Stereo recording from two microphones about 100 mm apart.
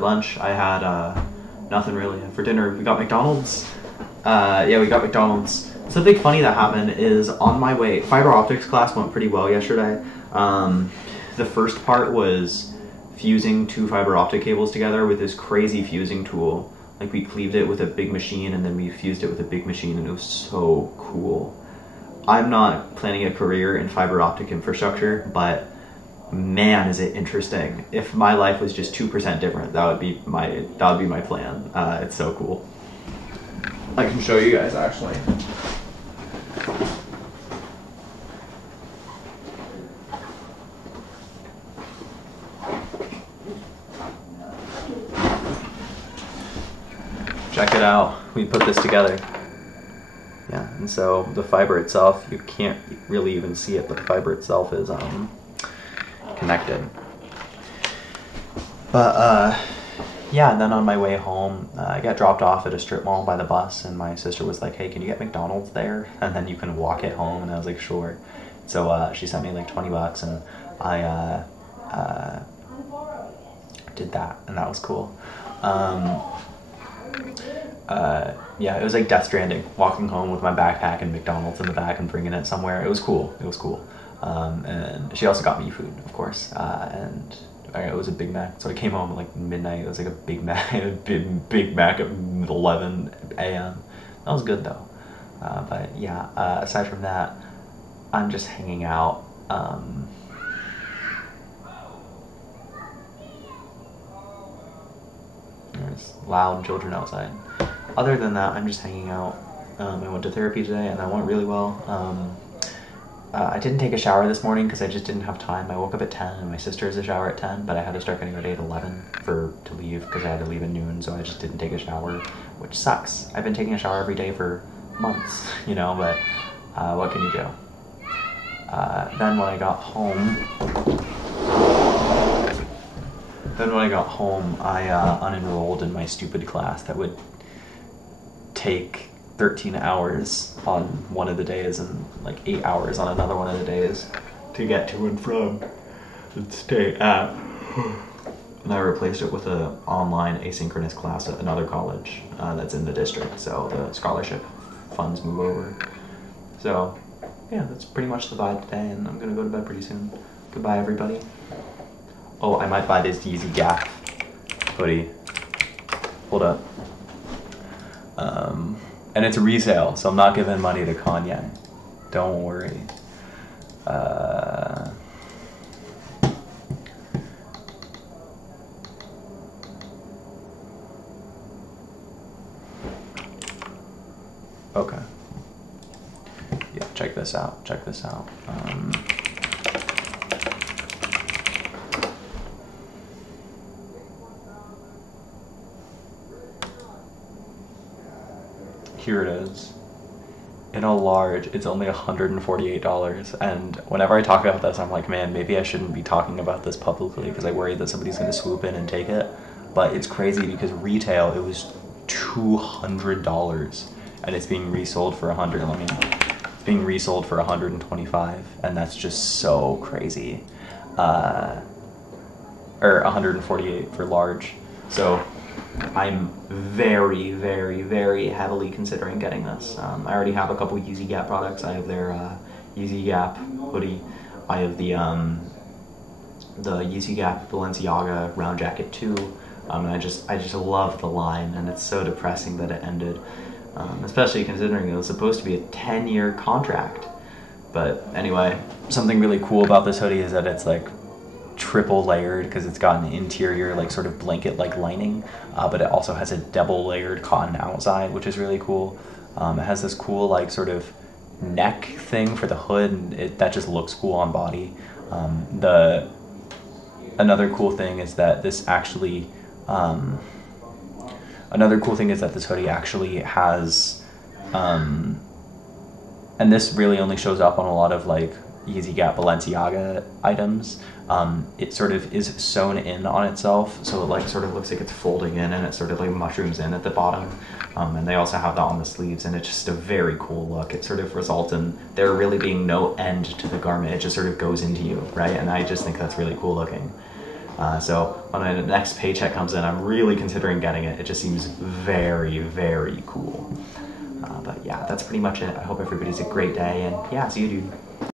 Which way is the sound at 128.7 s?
10° left (ahead or behind).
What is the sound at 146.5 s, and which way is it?
Speech, 10° left (ahead or behind).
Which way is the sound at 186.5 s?
10° right (ahead or behind).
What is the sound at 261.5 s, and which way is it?
Speech, 5° left (ahead or behind).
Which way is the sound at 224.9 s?
10° left (ahead or behind).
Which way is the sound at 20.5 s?
10° left (ahead or behind).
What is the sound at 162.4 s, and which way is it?
Speech, 10° left (ahead or behind).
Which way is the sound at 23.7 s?
15° left (ahead or behind).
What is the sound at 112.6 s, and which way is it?
Finger snapping, 10° left (ahead or behind).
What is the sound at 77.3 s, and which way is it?
Speech, 10° left (ahead or behind).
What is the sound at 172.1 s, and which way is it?
Speech, 5° right (ahead or behind).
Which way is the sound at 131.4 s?
45° right (ahead or behind).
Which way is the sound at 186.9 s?
Centre (ahead or behind).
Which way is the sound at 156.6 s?
5° left (ahead or behind).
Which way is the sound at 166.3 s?
5° left (ahead or behind).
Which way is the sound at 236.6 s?
10° left (ahead or behind).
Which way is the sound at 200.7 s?
Centre (ahead or behind).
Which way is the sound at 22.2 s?
15° left (ahead or behind).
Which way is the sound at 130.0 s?
20° left (ahead or behind).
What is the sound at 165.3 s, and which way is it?
Computer keyboard, 5° right (ahead or behind).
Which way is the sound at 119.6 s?
10° left (ahead or behind).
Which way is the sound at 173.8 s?
5° right (ahead or behind).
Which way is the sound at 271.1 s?
5° left (ahead or behind).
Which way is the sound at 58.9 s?
5° left (ahead or behind).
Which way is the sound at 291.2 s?
10° left (ahead or behind).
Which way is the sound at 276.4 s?
Centre (ahead or behind).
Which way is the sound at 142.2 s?
10° left (ahead or behind).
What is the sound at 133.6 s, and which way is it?
Speech, centre (ahead or behind).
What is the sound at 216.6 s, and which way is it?
Speech, 5° left (ahead or behind).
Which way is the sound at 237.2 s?
10° left (ahead or behind).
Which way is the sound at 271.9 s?
5° left (ahead or behind).